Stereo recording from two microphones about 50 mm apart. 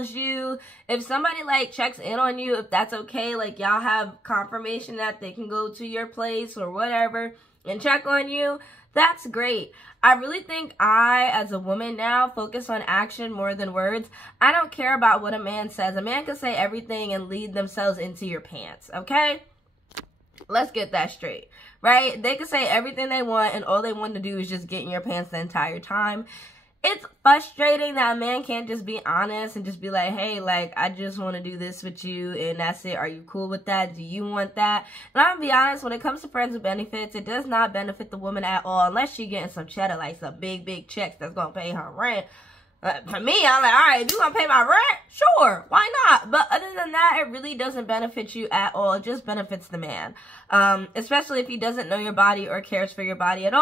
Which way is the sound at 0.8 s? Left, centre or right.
Left.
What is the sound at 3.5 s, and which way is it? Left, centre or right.
A woman's voice, centre.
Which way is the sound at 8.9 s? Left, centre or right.
Left.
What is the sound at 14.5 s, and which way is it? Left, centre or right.
A woman's voice, left.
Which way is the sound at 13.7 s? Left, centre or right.
Left.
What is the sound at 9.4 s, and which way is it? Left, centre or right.
A woman's voice, left.